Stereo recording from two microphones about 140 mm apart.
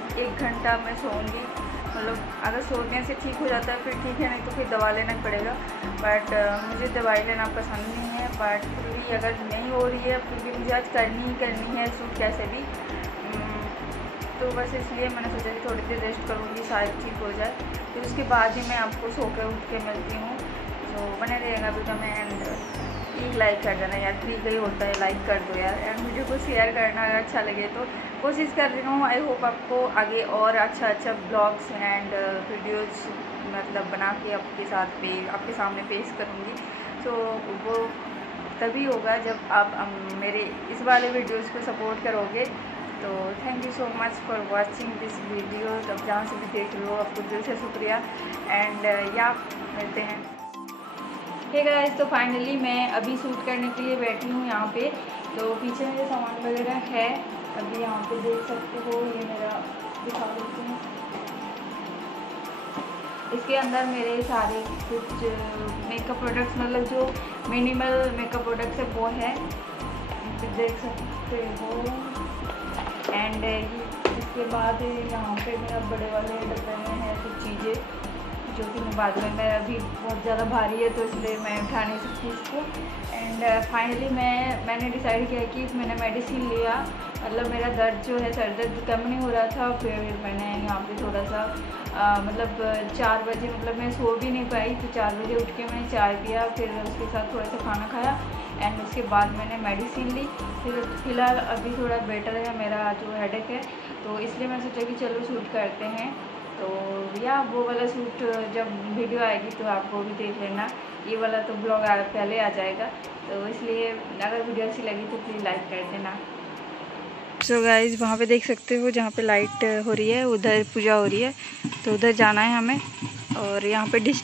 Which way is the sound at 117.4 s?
5° left (ahead or behind).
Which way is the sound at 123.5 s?
Centre (ahead or behind).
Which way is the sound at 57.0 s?
Centre (ahead or behind).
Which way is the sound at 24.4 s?
20° left (ahead or behind).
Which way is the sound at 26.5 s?
15° left (ahead or behind).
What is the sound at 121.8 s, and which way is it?
Speech, 20° left (ahead or behind).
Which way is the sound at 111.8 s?
5° left (ahead or behind).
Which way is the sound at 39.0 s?
15° left (ahead or behind).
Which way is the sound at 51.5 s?
Centre (ahead or behind).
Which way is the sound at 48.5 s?
20° left (ahead or behind).